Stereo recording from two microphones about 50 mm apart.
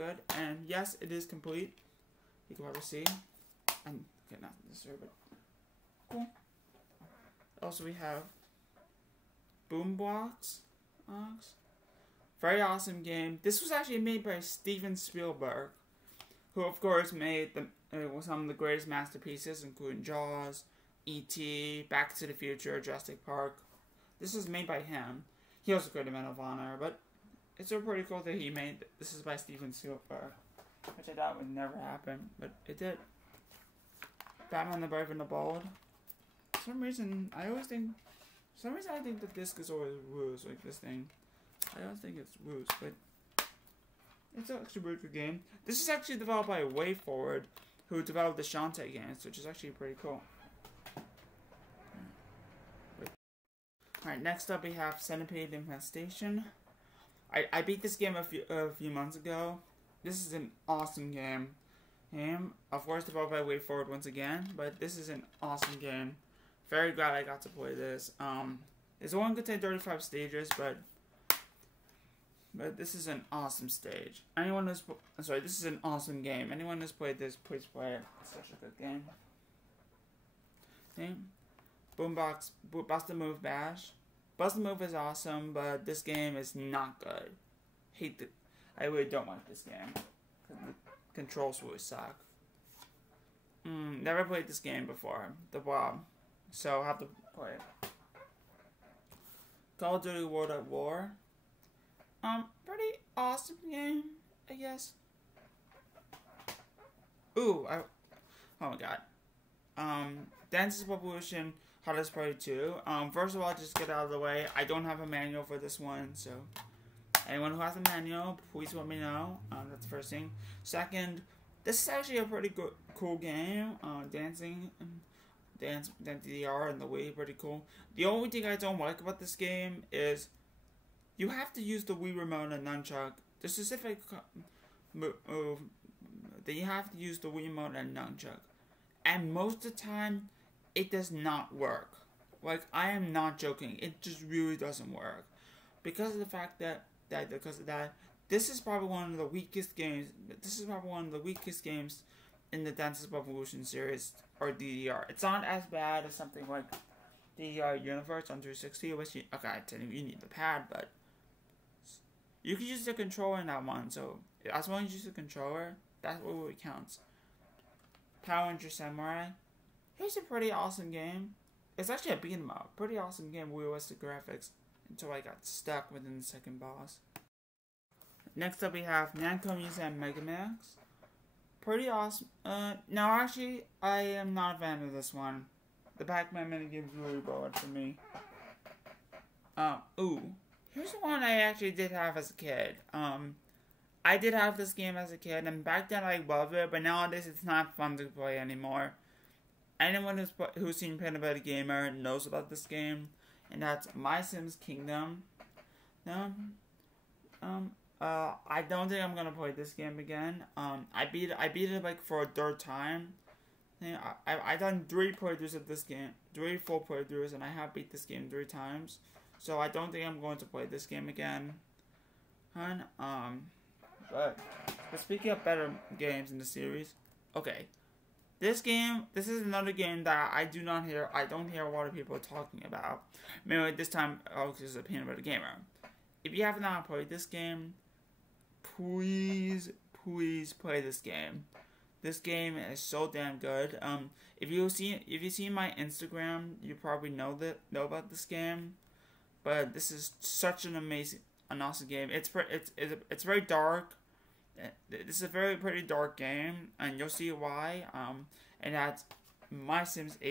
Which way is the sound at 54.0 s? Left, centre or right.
Centre.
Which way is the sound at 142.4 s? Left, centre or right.
Centre.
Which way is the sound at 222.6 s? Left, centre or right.
Centre.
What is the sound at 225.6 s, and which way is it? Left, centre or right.
Speech, centre.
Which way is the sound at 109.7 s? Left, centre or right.
Centre.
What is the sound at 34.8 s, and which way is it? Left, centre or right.
Speech, centre.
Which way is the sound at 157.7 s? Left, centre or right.
Left.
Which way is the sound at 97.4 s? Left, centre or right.
Left.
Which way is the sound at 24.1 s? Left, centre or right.
Centre.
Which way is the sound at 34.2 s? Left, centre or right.
Centre.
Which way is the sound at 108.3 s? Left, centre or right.
Centre.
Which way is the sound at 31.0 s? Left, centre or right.
Left.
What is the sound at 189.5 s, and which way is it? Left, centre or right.
Speech, centre.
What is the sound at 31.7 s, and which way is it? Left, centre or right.
Speech, left.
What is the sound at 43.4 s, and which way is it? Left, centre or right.
Finger snapping, centre.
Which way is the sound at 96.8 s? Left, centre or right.
Left.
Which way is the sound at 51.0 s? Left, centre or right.
Centre.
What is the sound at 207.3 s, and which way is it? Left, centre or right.
Speech, centre.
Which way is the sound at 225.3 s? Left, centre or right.
Centre.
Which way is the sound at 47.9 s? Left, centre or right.
Centre.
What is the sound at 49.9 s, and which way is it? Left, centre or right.
Speech, left.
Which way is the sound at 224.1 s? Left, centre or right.
Left.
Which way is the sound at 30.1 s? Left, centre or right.
Left.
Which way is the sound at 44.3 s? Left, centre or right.
Centre.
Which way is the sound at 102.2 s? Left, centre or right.
Centre.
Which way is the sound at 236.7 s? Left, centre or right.
Centre.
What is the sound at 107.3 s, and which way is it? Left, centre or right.
Speech, centre.